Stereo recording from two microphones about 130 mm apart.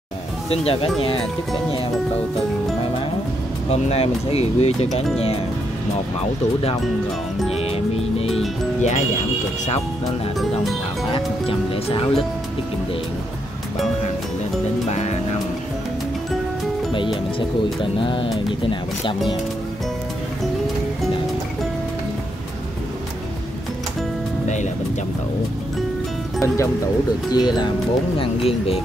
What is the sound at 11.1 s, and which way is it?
Speech, 40° left (ahead or behind).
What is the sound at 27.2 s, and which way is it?
Speech, 30° left (ahead or behind).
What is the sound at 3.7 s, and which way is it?
Speech, 50° left (ahead or behind).